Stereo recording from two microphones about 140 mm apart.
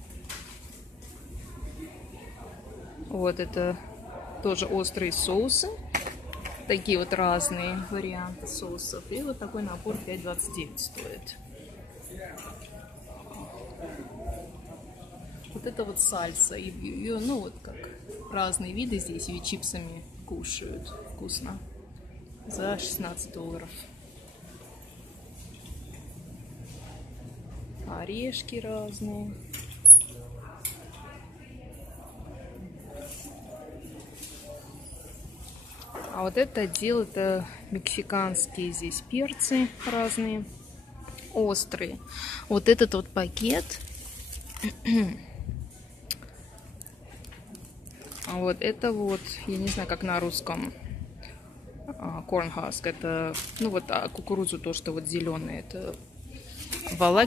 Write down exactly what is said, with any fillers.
Вот это тоже острые соусы. Такие вот разные варианты соусов. И вот такой набор пять двадцать девять стоит. Вот это вот сальса. Ее, ну вот как разные виды здесь. Ее чипсами кушают. Вкусно. За шестнадцать долларов. Орешки разные. А вот это отдел, это мексиканские здесь перцы разные, острые. Вот этот вот пакет, вот это вот, я не знаю, как на русском, corn husk, это, ну вот а кукурузу, то, что вот зеленое, это валаки.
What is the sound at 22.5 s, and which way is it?
Speech, 25° left (ahead or behind).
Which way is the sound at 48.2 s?
20° left (ahead or behind).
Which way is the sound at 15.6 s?
25° left (ahead or behind).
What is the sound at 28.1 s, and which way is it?
Speech, 20° left (ahead or behind).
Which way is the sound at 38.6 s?
15° left (ahead or behind).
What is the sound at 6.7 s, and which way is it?
A woman's voice, 25° left (ahead or behind).